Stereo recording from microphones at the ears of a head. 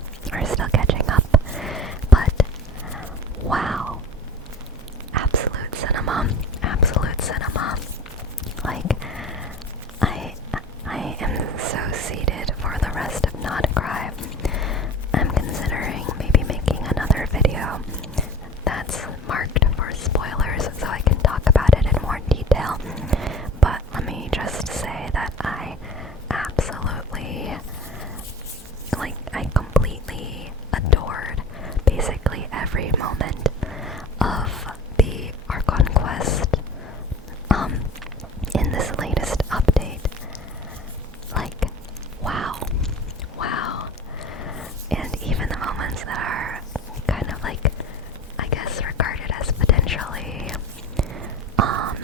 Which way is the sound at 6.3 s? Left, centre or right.
Left.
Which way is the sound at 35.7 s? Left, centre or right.
Left.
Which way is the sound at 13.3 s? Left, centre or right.
Left.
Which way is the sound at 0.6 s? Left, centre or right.
Right.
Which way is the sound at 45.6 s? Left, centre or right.
Right.